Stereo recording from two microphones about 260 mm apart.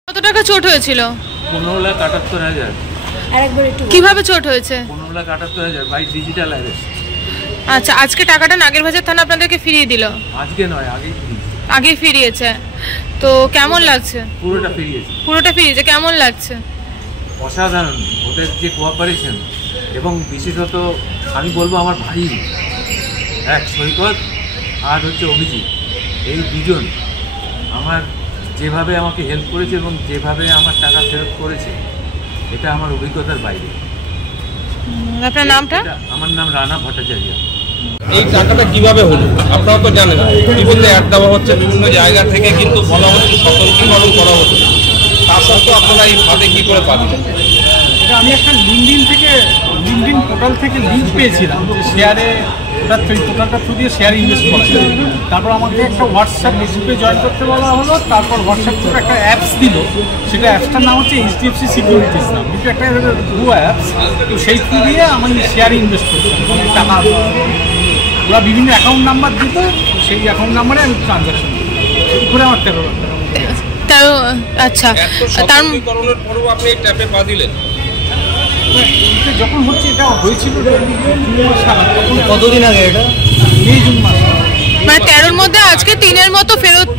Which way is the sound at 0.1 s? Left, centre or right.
Centre.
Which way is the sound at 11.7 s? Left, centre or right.
Centre.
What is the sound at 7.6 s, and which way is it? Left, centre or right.
Speech, centre.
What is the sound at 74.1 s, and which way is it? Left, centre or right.
Speech, centre.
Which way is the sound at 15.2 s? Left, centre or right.
Centre.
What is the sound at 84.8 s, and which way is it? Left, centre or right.
Speech, centre.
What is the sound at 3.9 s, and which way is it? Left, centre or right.
Speech, centre.